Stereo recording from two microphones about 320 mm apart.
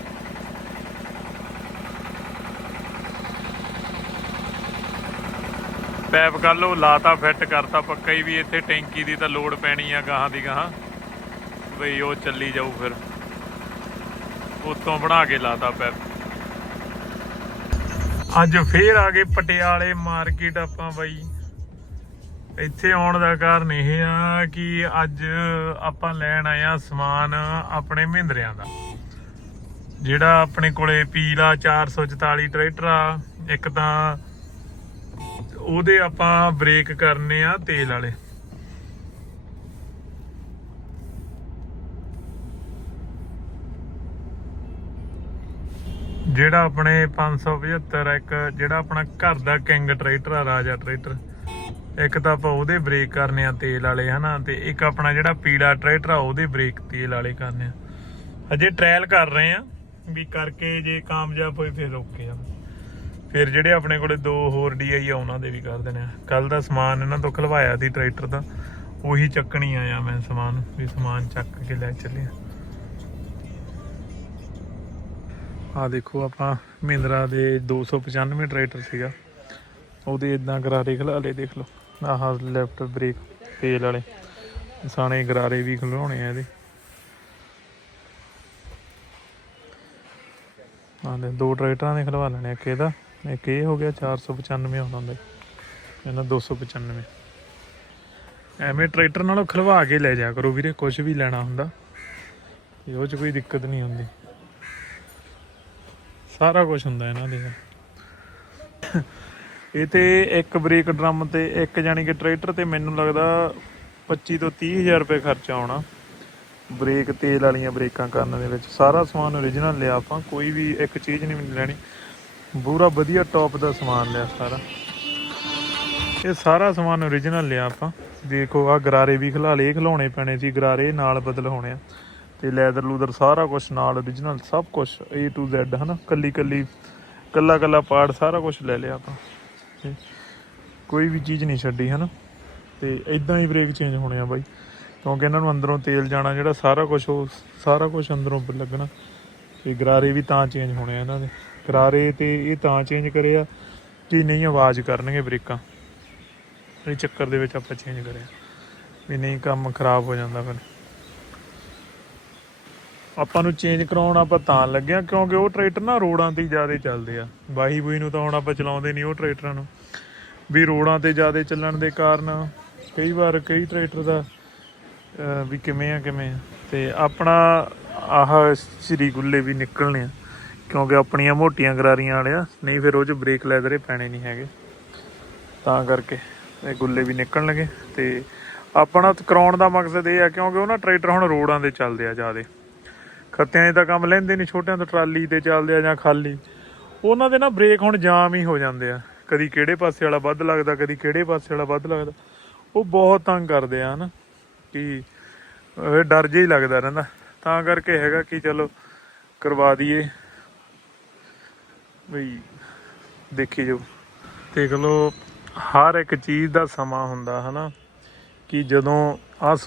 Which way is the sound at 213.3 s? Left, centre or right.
Centre.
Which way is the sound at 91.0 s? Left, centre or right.
Centre.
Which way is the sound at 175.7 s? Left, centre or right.
Centre.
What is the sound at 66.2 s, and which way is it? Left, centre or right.
Speech, centre.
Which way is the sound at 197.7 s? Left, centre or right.
Centre.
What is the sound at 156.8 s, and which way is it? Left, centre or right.
Speech, centre.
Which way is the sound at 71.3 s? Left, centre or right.
Centre.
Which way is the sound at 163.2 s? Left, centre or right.
Centre.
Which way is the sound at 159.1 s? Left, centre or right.
Centre.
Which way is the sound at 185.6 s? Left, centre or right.
Centre.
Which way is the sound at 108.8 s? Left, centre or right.
Centre.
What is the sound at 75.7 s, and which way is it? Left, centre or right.
Speech, centre.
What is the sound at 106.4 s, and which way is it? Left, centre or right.
Speech, centre.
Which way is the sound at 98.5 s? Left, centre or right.
Centre.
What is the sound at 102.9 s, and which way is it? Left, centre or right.
Speech, centre.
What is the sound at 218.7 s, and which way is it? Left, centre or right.
Speech, centre.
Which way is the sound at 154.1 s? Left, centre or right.
Centre.